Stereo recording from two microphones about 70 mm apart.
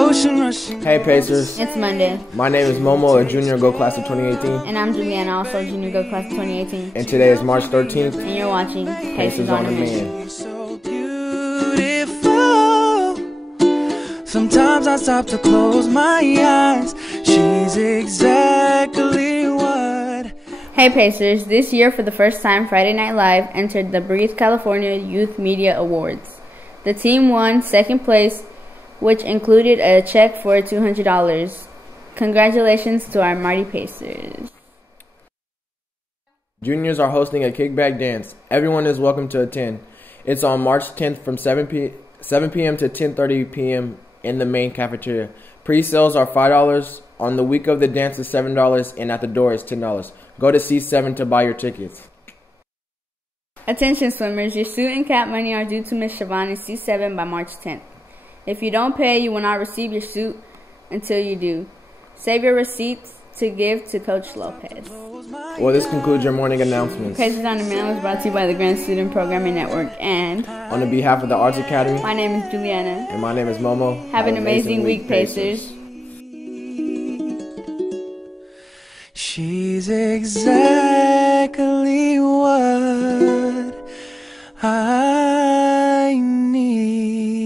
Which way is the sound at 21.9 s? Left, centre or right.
Right.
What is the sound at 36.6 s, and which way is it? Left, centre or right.
Speech, left.